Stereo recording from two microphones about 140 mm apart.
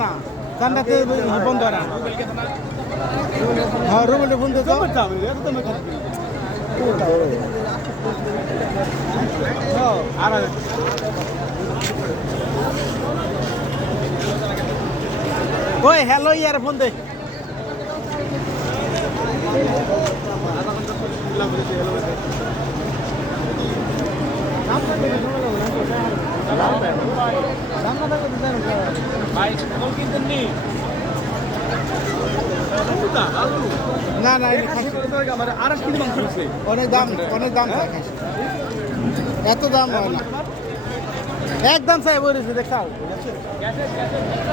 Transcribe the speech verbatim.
বন্ধ হয় না হ্যাঁ রুবেলটা ফোন দিতে আর ওই হ্যালো ইয়ার ফোন দে না না অনেক দাম অনেক দাম এত দাম হয় না একদম চাই বলেছে দেখাও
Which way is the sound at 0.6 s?
55° left (ahead or behind).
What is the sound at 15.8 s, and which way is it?
A man's voice, 50° left (ahead or behind).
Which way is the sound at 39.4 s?
90° left.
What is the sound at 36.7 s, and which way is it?
Speech, 75° left (ahead or behind).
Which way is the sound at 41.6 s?
55° left (ahead or behind).